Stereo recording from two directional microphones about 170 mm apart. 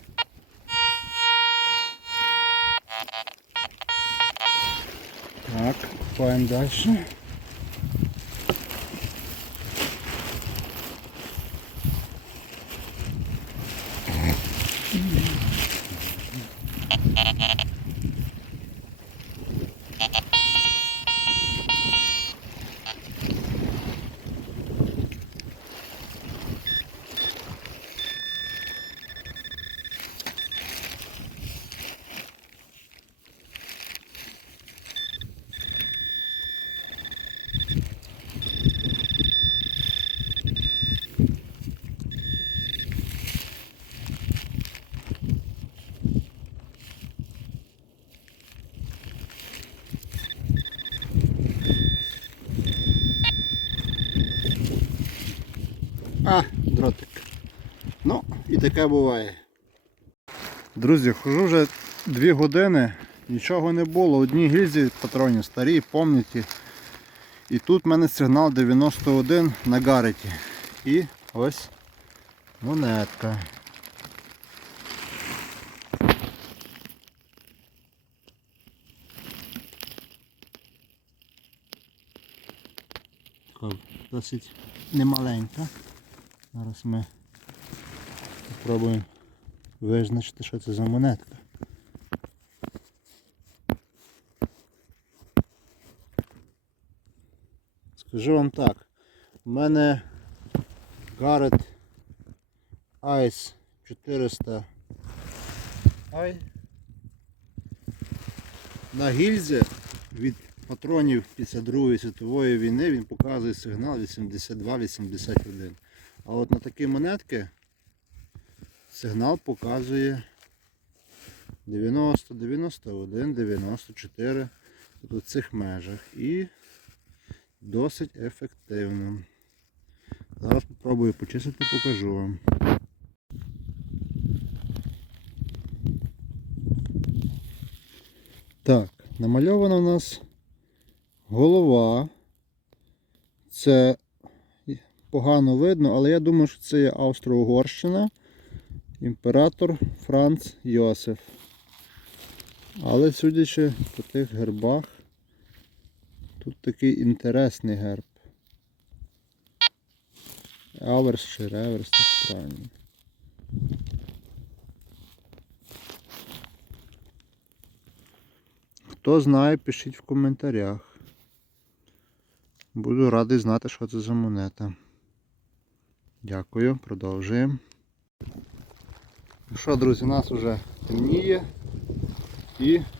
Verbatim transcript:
Так, копаємо далі. А, дротик. Ну, і таке буває. Друзі, хожу вже дві години, нічого не було. Одні гільзи патронів старі, помніті. І тут в мене сигнал дев'яносто один на Гарреті. І ось монетка. Досить немаленька. Зараз ми спробуємо визначити, що це за монетка. Скажу вам так, у мене Garrett Ice чотириста Ай на гільзі від патронів після Другої світової війни він показує сигнал вісімдесят два вісімдесят один. А от на такі монетки сигнал показує дев'яносто, дев'яносто один, дев'яносто чотири, тут у цих межах. І досить ефективно. Зараз спробую почистити, покажу вам. Так, намальована у нас голова. Це погано видно, але я думаю, що це є Австро-Угорщина, імператор Франц Йосиф. Але судячи по тих гербах, тут такий інтересний герб. Аверс чи реверс, так правильно. Хто знає, пишіть в коментарях. Буду радий знати, що це за монета. Дякую, продовжуємо. Ну що, друзі, у нас вже темніє і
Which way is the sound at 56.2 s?
35° left (ahead or behind).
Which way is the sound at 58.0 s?
25° left (ahead or behind).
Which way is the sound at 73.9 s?
30° right (ahead or behind).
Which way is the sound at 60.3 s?
15° left (ahead or behind).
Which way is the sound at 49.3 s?
60° left (ahead or behind).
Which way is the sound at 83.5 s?
35° left (ahead or behind).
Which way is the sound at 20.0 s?
45° left (ahead or behind).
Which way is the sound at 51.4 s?
75° left (ahead or behind).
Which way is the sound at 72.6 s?
Centre (ahead or behind).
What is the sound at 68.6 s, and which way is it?
Speech, 5° right (ahead or behind).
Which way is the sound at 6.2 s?
30° left (ahead or behind).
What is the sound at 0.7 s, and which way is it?
Music, 15° left (ahead or behind).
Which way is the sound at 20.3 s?
35° left (ahead or behind).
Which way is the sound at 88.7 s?
45° left (ahead or behind).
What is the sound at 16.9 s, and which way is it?
Music, 40° left (ahead or behind).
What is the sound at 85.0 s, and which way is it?
Speech, 20° left (ahead or behind).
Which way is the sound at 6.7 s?
10° left (ahead or behind).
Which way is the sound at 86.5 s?
40° left (ahead or behind).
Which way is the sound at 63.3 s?
Centre (ahead or behind).